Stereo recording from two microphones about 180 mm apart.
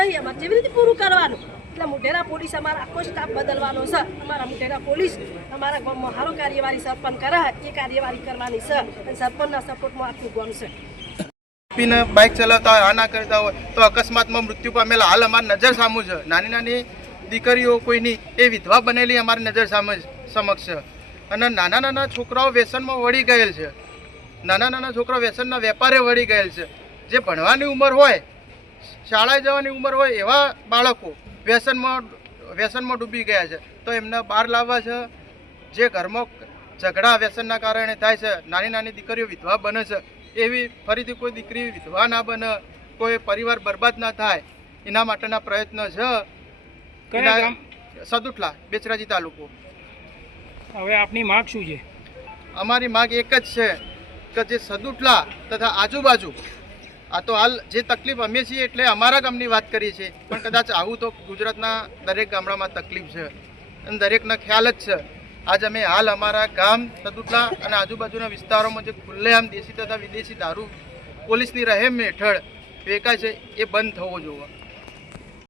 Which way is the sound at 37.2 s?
20° right (ahead or behind).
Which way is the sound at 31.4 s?
25° right (ahead or behind).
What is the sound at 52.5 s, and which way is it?
A man's voice, 20° right (ahead or behind).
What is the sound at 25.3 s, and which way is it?
A man's voice, 20° right (ahead or behind).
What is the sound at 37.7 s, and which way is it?
A man's voice, 20° right (ahead or behind).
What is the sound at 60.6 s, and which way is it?
Speech, 20° right (ahead or behind).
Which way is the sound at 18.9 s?
15° right (ahead or behind).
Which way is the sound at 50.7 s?
55° right (ahead or behind).